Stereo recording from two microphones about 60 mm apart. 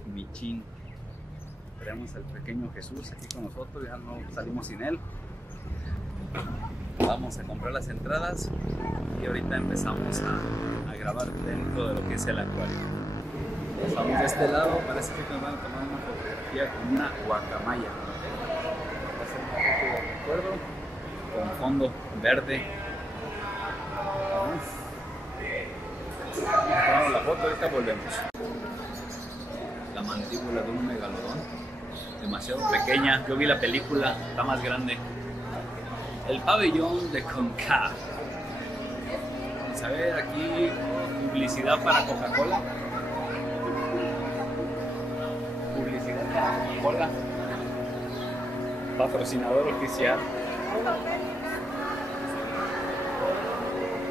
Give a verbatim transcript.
Michín. Tenemos al pequeño Jesús aquí con nosotros, ya no salimos sin él. Vamos a comprar las entradas y ahorita empezamos a, a grabar dentro de lo que es el acuario. Estamos de este lado, parece que nos van a tomar una fotografía con una guacamaya. Va a ser una foto de recuerdo con fondo verde. Vamos. Tomamos la foto, ahorita volvemos. La mandíbula de un megalodón, demasiado pequeña. Yo vi la película, está más grande. El pabellón de CONCACAF. Vamos a ver aquí publicidad para Coca-Cola. Publicidad para Coca-Cola. Patrocinador oficial.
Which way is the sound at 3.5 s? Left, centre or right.
Left.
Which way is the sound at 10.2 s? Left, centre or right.
Left.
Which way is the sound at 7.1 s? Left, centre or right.
Centre.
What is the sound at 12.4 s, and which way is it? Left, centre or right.
Speech, left.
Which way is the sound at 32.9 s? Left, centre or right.
Centre.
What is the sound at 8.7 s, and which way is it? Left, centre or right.
Speech, left.